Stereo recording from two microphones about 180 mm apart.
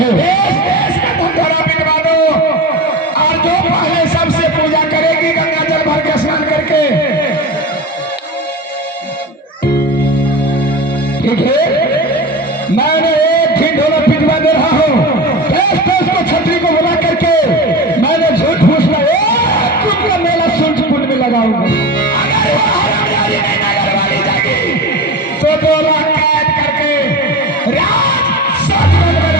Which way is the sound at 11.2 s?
60° left (ahead or behind).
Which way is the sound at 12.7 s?
65° left (ahead or behind).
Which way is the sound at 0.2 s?
55° left (ahead or behind).